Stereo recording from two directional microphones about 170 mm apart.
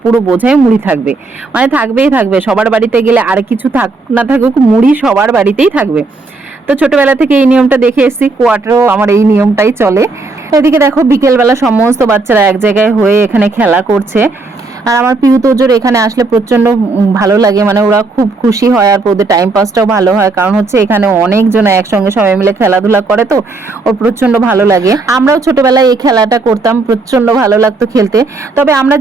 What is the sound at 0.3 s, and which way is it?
A woman's voice, 5° right (ahead or behind).